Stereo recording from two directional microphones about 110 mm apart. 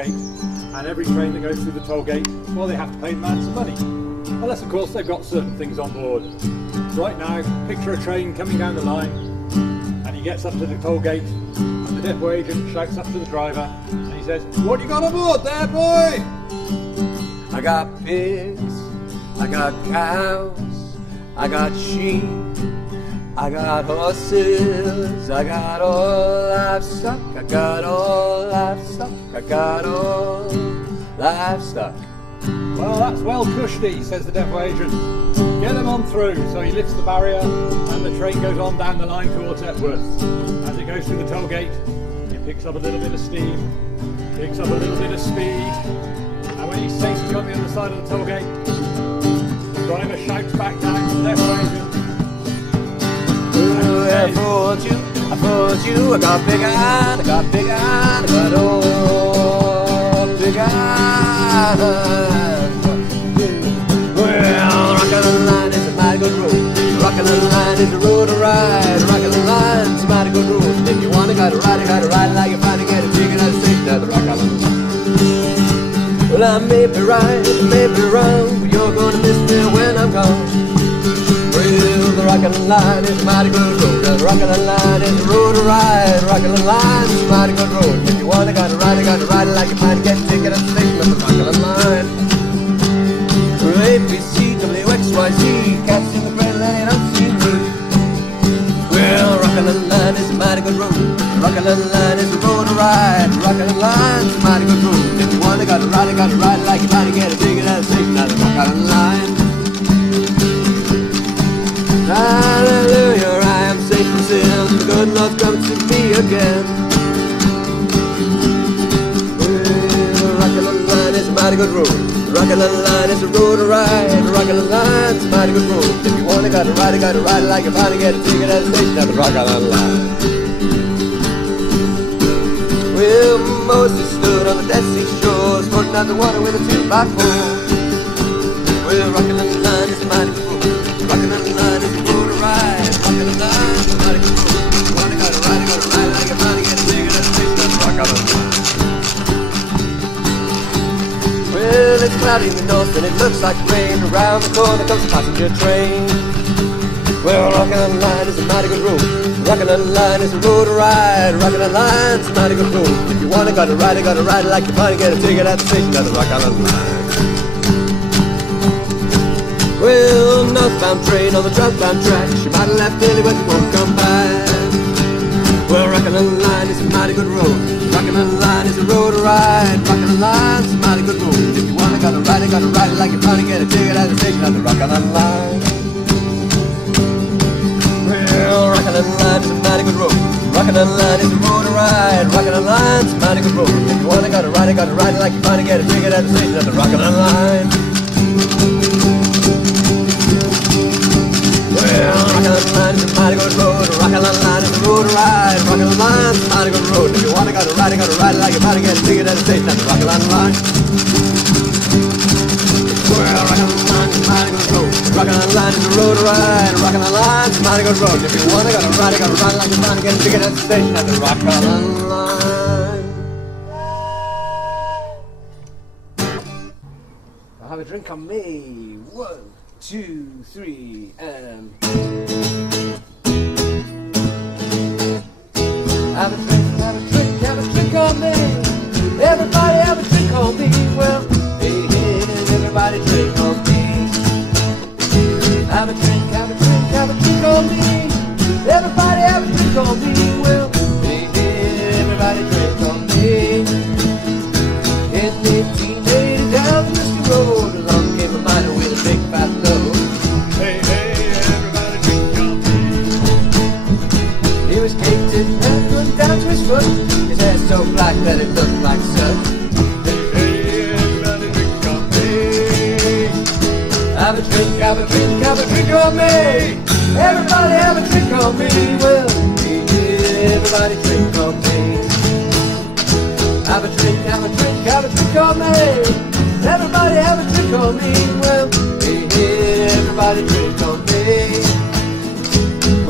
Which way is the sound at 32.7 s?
15° left (ahead or behind).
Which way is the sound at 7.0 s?
5° left (ahead or behind).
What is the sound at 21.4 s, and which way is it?
Speech, 15° left (ahead or behind).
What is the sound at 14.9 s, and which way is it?
Speech, 5° left (ahead or behind).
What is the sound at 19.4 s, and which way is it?
Speech, 15° left (ahead or behind).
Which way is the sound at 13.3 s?
5° left (ahead or behind).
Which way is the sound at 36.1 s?
5° right (ahead or behind).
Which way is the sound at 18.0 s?
Centre (ahead or behind).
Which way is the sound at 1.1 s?
10° left (ahead or behind).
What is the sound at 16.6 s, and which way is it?
Music, 45° left (ahead or behind).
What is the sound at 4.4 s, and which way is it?
Speech, centre (ahead or behind).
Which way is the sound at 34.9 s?
45° left (ahead or behind).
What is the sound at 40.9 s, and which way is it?
Speech, centre (ahead or behind).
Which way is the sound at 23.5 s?
20° left (ahead or behind).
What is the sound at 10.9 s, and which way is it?
Speech, centre (ahead or behind).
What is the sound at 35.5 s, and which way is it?
Music, 10° left (ahead or behind).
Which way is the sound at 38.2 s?
Centre (ahead or behind).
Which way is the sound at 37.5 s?
45° left (ahead or behind).